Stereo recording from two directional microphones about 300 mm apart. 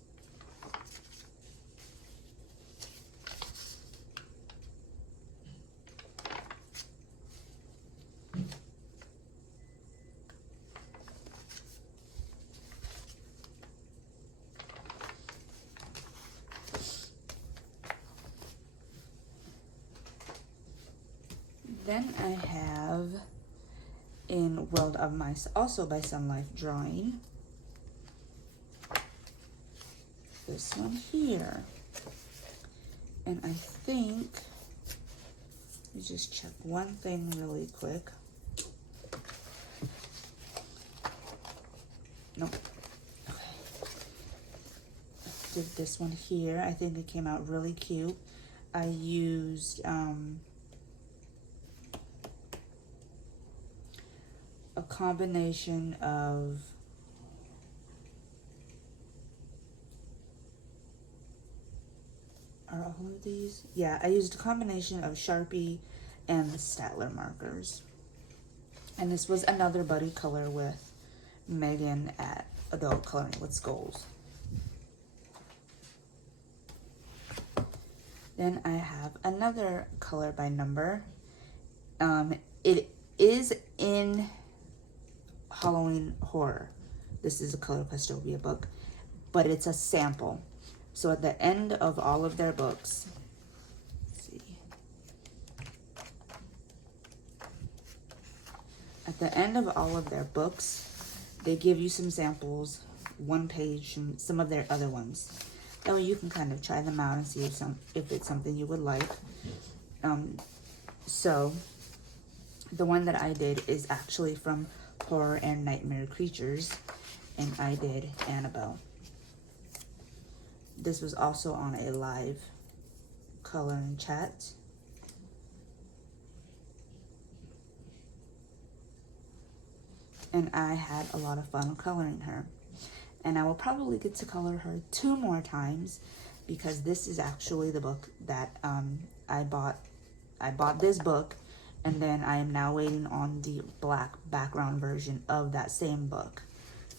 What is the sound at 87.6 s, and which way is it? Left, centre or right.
Speech, centre.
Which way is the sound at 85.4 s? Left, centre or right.
Centre.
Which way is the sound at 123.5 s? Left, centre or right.
Centre.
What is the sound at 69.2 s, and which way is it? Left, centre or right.
A woman's voice, centre.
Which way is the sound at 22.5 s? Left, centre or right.
Centre.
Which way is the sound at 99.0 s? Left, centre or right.
Centre.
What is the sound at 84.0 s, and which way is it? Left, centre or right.
Speech, centre.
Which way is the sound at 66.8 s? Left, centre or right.
Centre.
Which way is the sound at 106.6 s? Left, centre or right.
Centre.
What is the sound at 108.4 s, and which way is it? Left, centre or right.
Speech, centre.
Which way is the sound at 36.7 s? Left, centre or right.
Centre.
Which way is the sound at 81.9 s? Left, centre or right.
Centre.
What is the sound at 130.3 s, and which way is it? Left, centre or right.
Speech, centre.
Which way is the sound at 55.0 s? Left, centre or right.
Centre.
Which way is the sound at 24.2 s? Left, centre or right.
Centre.